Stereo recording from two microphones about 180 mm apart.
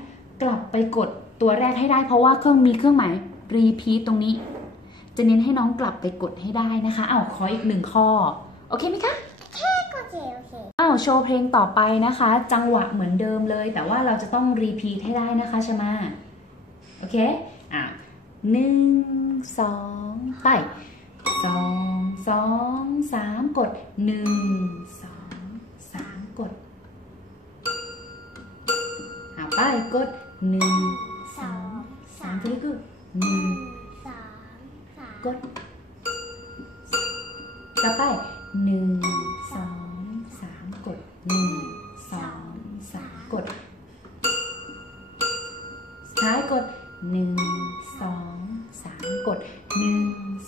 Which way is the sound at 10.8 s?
25° left (ahead or behind).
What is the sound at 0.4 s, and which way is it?
A woman's voice, 35° left (ahead or behind).